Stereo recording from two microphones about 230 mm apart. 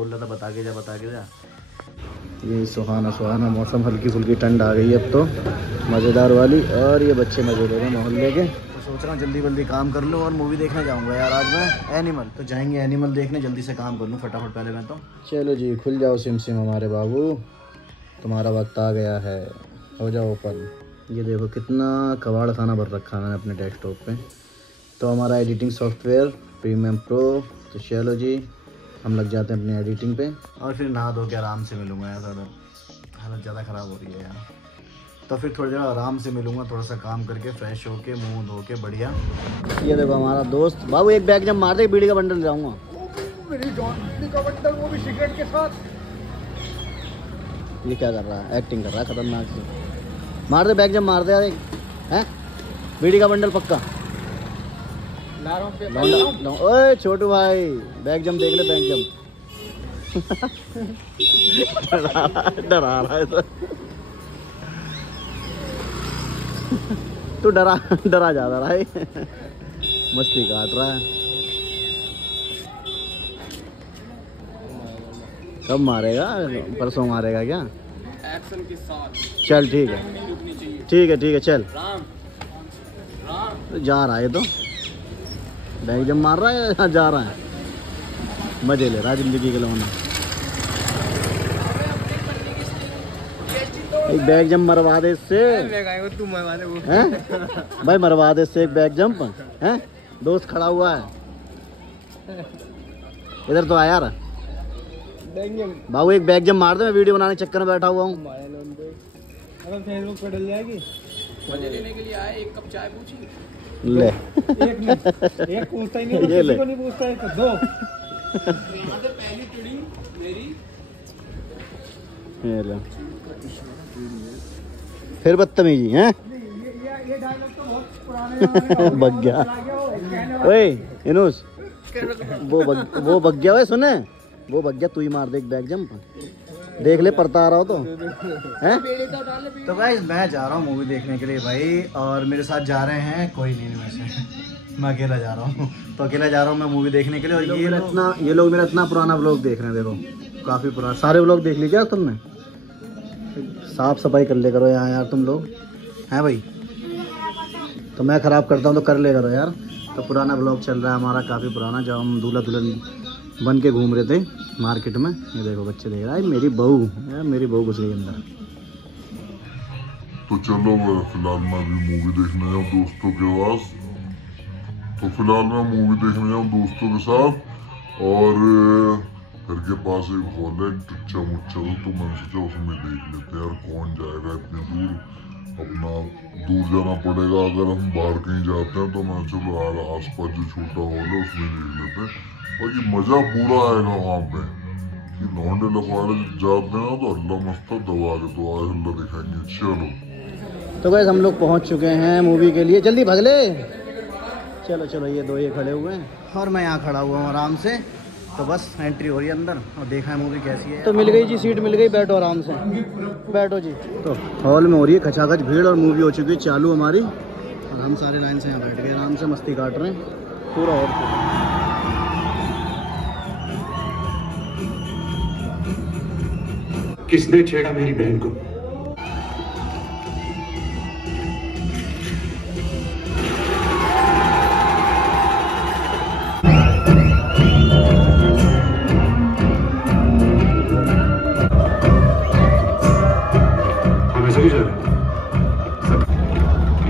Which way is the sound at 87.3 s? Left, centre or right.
Centre.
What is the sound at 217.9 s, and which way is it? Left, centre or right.
Speech, right.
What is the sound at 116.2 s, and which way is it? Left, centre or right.
Speech, centre.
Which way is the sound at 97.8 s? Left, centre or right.
Centre.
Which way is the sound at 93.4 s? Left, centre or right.
Centre.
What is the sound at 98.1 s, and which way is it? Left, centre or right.
A man's voice, centre.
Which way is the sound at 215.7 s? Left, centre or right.
Centre.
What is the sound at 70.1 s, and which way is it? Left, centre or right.
Speech, left.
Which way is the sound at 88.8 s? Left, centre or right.
Left.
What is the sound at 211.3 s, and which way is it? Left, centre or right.
Speech, centre.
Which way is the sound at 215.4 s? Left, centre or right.
Centre.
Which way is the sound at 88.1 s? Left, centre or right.
Centre.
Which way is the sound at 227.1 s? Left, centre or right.
Centre.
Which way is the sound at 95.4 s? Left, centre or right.
Left.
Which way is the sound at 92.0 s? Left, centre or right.
Centre.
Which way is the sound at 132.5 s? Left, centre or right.
Left.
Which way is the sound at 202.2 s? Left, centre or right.
Left.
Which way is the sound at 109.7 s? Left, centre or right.
Right.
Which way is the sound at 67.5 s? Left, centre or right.
Centre.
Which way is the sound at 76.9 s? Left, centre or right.
Centre.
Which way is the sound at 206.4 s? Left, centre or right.
Centre.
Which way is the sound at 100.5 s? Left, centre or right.
Left.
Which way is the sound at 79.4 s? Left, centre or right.
Centre.